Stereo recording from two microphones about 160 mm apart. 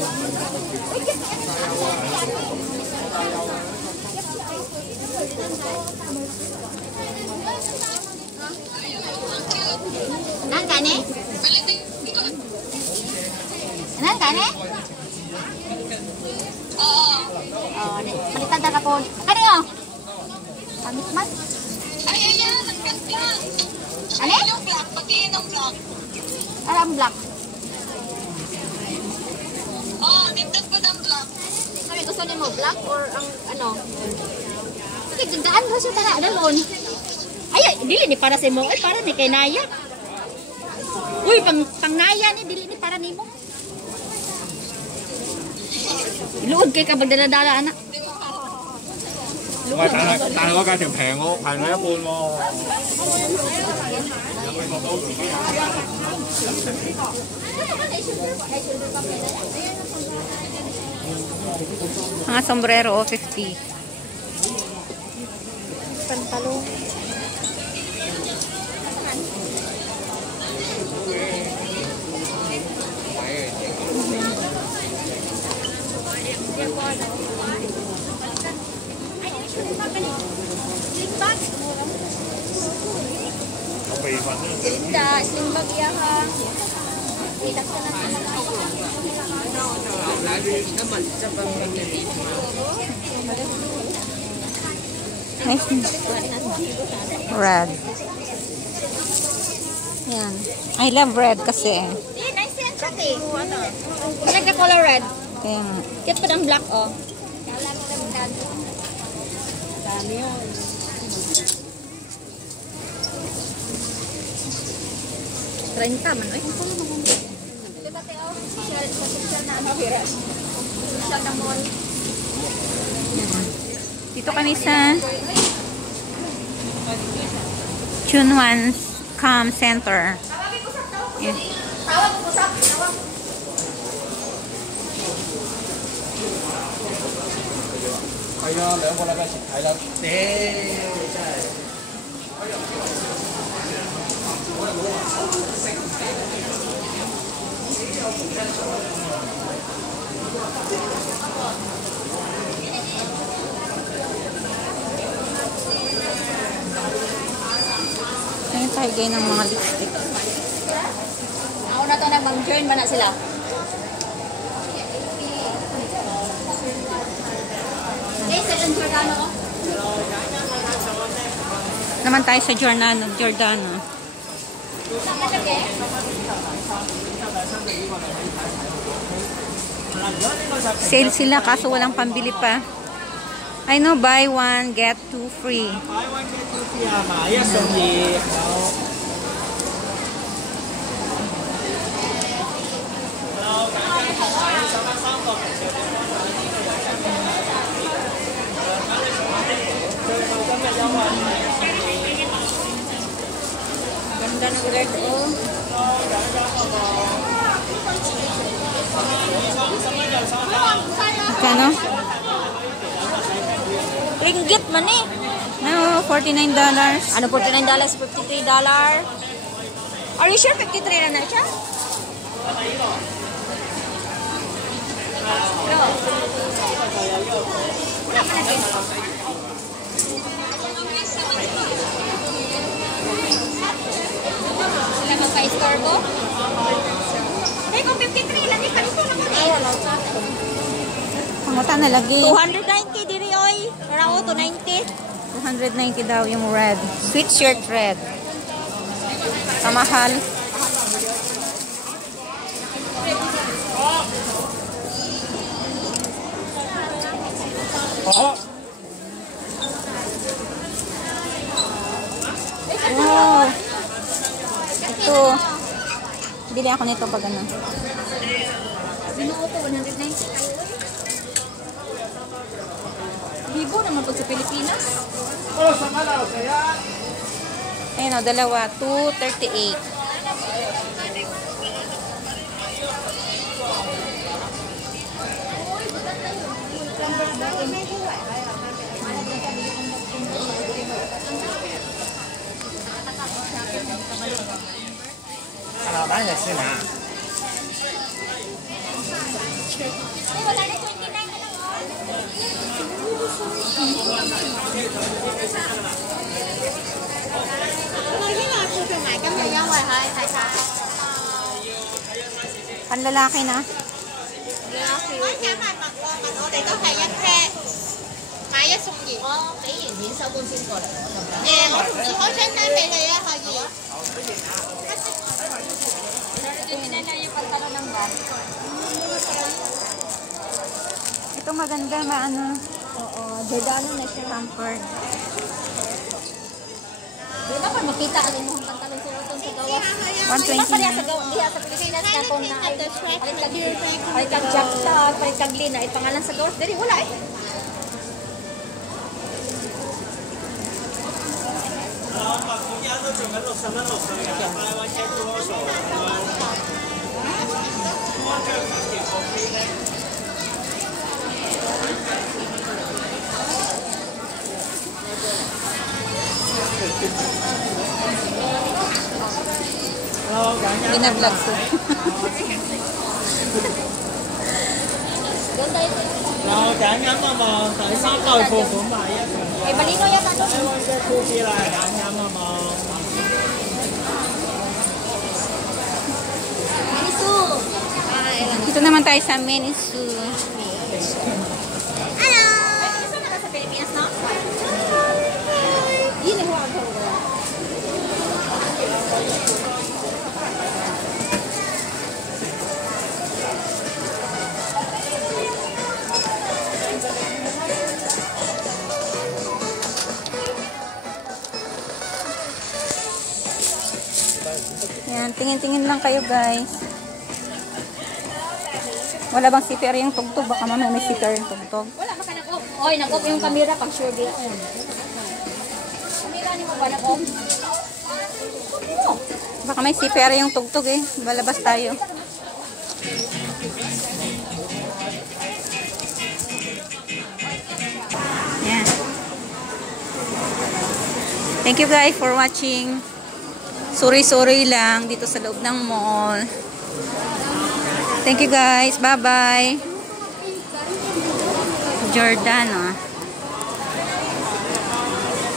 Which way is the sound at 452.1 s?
5° left (ahead or behind).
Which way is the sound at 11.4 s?
30° right (ahead or behind).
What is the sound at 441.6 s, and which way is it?
A woman's voice, 5° right (ahead or behind).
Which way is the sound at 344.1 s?
45° left (ahead or behind).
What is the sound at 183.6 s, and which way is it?
A woman's voice, 25° left (ahead or behind).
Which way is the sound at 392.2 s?
75° left (ahead or behind).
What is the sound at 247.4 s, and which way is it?
Speech, 5° right (ahead or behind).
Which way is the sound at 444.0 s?
Centre (ahead or behind).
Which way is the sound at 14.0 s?
15° right (ahead or behind).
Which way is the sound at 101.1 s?
15° left (ahead or behind).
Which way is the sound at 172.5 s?
35° left (ahead or behind).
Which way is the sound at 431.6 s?
10° left (ahead or behind).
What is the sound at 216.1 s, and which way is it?
Speech, centre (ahead or behind).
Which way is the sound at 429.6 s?
5° left (ahead or behind).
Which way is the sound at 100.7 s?
35° left (ahead or behind).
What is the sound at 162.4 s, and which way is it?
A woman's voice, 60° left (ahead or behind).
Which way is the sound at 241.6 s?
20° right (ahead or behind).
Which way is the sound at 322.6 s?
60° right (ahead or behind).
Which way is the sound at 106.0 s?
40° right (ahead or behind).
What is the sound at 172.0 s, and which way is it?
A woman's voice, 20° left (ahead or behind).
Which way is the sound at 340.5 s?
35° left (ahead or behind).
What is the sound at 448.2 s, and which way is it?
A woman's voice, 5° left (ahead or behind).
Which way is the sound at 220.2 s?
50° left (ahead or behind).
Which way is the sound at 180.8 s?
15° left (ahead or behind).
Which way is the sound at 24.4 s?
30° right (ahead or behind).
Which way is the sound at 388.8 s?
10° left (ahead or behind).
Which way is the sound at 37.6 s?
55° right (ahead or behind).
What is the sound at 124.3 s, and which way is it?
Speech, 20° left (ahead or behind).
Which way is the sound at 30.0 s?
45° right (ahead or behind).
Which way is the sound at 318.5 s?
65° right (ahead or behind).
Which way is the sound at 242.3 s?
40° left (ahead or behind).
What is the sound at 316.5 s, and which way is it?
Speech, 75° right (ahead or behind).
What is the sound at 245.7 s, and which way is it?
A woman's voice, 20° right (ahead or behind).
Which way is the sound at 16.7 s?
35° right (ahead or behind).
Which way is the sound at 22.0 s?
20° right (ahead or behind).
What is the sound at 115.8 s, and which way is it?
Speech, 70° right (ahead or behind).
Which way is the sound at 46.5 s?
50° right (ahead or behind).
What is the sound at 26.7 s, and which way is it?
Speech, 20° right (ahead or behind).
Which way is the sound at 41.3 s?
55° right (ahead or behind).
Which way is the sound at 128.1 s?
10° left (ahead or behind).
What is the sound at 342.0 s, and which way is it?
Speech, 35° left (ahead or behind).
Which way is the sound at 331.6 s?
20° right (ahead or behind).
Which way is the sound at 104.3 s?
50° right (ahead or behind).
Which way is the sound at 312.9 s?
20° right (ahead or behind).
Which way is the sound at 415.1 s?
20° left (ahead or behind).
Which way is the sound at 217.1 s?
25° left (ahead or behind).